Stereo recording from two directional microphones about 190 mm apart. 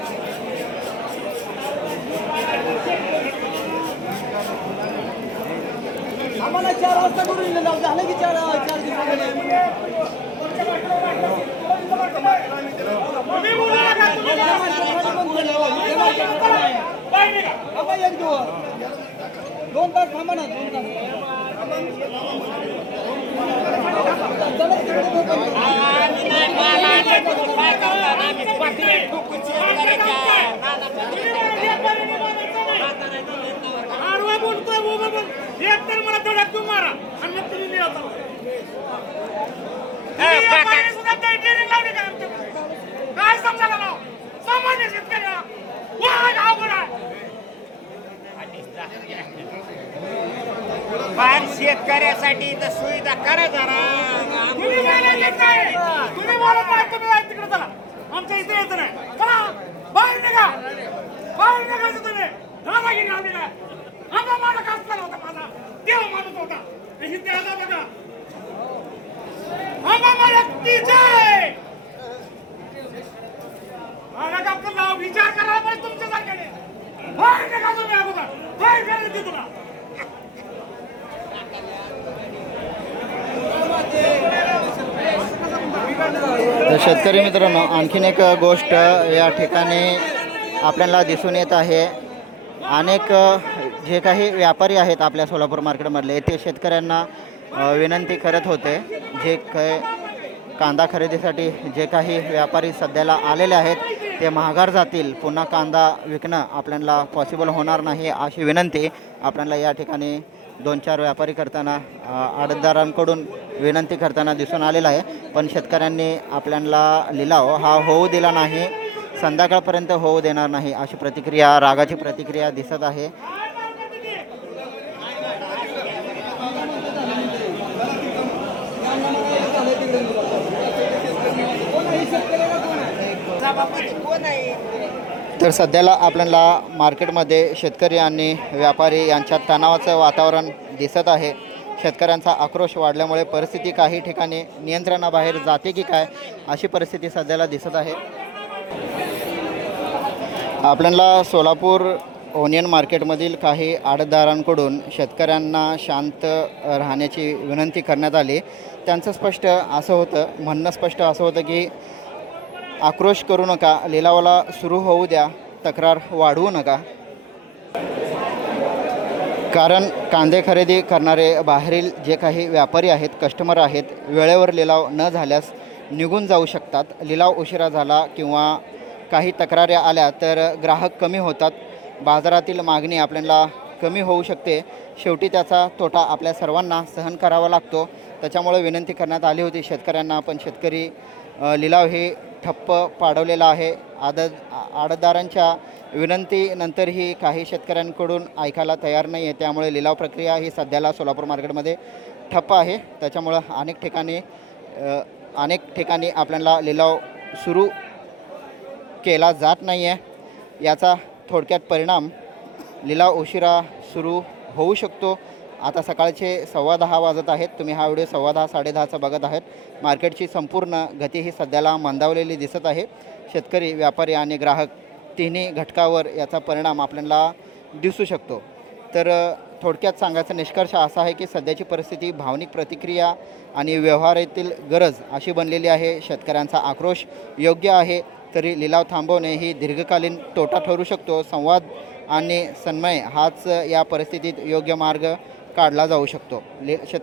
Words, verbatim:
आम्हाला चार वाजता करून झालं की चार चार एक दिवस दोन तास थांबा ना दोन मला थोड्यात तू मारा आणि मग तुम्ही निघा काय समजायला नाव सामान्य शेतकऱ्या फार शेतकऱ्यासाठी तर सुविधा करा जरा तुम्ही तुम्ही बोलत नाही तुम्ही तिकडे चला आमच्या इथे येत नाही चला बाहेर निघा बाहेर निघायचं तुम्ही दादागिरी आम्ही नाही आम्हा माझा कास्तार होता माझा देव माणूस होता ही त्याला बघा आम्हा माझ्या जय माझ्या कापला विचार करायला पाहिजे तुमच्या सारख्याने बाहेर निघा तुम्ही अगोदर बाहेर करायचं तुला तर शेतकरी मित्रांनो आणखीन एक गोष्ट या ठिकाणी आपल्याला दिसून येत आहे. अनेक जे काही व्यापारी आहेत आपल्या सोलापूर मार्केटमधले ते शेतकऱ्यांना विनंती करत होते जे काही कांदा खरेदीसाठी जे काही व्यापारी सध्याला आलेले आहेत ते महागार जातील, पुन्हा कांदा विकणं आपल्याला पॉसिबल होणार नाही अशी विनंती आपल्याला या ठिकाणी दोन चार व्यापारी करताना आडतदारांकडून विनंती करताना दिसून आलेला आहे. पण शेतकऱ्यांनी आपल्याला लिलाव हा होऊ दिला नाही, संध्याकाळपर्यंत होऊ देणार नाही अशी प्रतिक्रिया रागाची प्रतिक्रिया दिसत आहे. तर सध्याला आपल्याला मार्केटमध्ये शेतकरी आणि व्यापारी यांच्यात तणावाचं वातावरण दिसत आहे. शेतकऱ्यांचा आक्रोश वाढल्यामुळे परिस्थिती काही ठिकाणी नियंत्रणाबाहेर जाते की काय अशी परिस्थिती सध्याला दिसत आहे. आपल्याला सोलापूर ओनियन मार्केटमधील काही आडतदारांकडून शेतकऱ्यांना शांत राहण्याची विनंती करण्यात आली. त्यांचं स्पष्ट असं होतं म्हणणं स्पष्ट असं होतं की आक्रोश करू नका, लिलावाला सुरू होऊ द्या, तक्रार वाढवू नका. कारण कांदे खरेदी करणारे बाहेरील जे काही व्यापारी आहेत, कस्टमर आहेत, वेळेवर लिलाव न झाल्यास निघून जाऊ शकतात. लिलाव उशिरा झाला किंवा काही तक्रारी आल्या तर ग्राहक कमी होतात, बाजारातील मागणी आपल्याला कमी होऊ शकते. शेवटी त्याचा तोटा आपल्या सर्वांना सहन करावा लागतो. त्याच्यामुळे विनंती करण्यात आली होती शेतकऱ्यांना, पण शेतकरी लिलाव हे ठप्प पाडवलेला आहे. आदत आडतदारांच्या विनंतीनंतरही काही शेतकऱ्यांकडून ऐकायला तयार नाही आहे. त्यामुळे लिलाव प्रक्रिया ही सध्याला सोलापूर मार्केटमध्ये ठप्प आहे. त्याच्यामुळं अनेक ठिकाणी अनेक ठिकाणी आपल्याला लिलाव सुरू केला जात नाही आहे. याचा थोडक्यात परिणाम लिलाव उशिरा सुरू होऊ शकतो. आता सकाळचे सव्वा दहा वाजत आहेत. तुम्ही हा व्हिडिओ सव्वा दहा साडे दहाचा बघत आहेत. मार्केटची संपूर्ण गती ही सध्याला मंदावलेली दिसत आहे. शेतकरी, व्यापारी आणि ग्राहक तिन्ही घटकावर याचा परिणाम आपल्याला दिसू शकतो. तर थोडक्यात सांगायचा निष्कर्ष असा आहे की सध्याची परिस्थिती भावनिक प्रतिक्रिया आणि व्यवहारातील गरज अशी बनलेली आहे. शेतकऱ्यांचा आक्रोश योग्य आहे, तरी लिलाव थांबवणे ही दीर्घकालीन तोटा ठरू शकतो. संवाद आणि सन्मय हाच या परिस्थितीत योग्य मार्ग काढला जाऊ शकतो. ले शेत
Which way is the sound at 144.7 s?
30° right (ahead or behind).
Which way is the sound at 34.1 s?
15° left (ahead or behind).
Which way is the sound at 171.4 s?
40° right (ahead or behind).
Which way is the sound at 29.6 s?
30° left (ahead or behind).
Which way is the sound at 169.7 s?
25° right (ahead or behind).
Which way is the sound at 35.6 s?
15° left (ahead or behind).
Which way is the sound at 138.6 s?
30° right (ahead or behind).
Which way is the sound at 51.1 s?
15° right (ahead or behind).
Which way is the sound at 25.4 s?
35° right (ahead or behind).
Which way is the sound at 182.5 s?
90° right.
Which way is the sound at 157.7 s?
25° right (ahead or behind).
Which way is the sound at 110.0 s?
60° right (ahead or behind).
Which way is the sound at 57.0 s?
10° left (ahead or behind).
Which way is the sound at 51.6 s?
15° right (ahead or behind).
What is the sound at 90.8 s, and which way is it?
Speech, 30° right (ahead or behind).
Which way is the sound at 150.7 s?
30° right (ahead or behind).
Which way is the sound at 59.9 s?
15° left (ahead or behind).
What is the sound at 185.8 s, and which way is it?
A man's voice, 30° right (ahead or behind).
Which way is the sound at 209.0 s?
30° right (ahead or behind).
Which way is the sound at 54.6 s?
45° left (ahead or behind).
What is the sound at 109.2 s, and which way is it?
A man's voice, 30° right (ahead or behind).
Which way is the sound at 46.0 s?
10° right (ahead or behind).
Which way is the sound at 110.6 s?
35° right (ahead or behind).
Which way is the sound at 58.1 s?
15° left (ahead or behind).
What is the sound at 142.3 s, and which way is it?
A man's voice, 30° right (ahead or behind).